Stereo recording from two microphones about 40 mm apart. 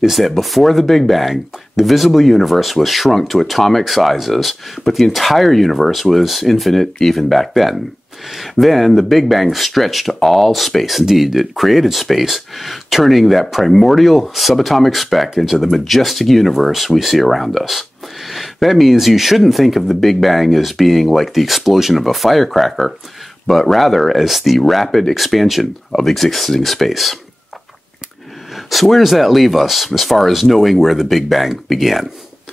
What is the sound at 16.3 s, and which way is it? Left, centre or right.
Speech, centre.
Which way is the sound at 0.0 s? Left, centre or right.
Centre.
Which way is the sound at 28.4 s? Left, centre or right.
Centre.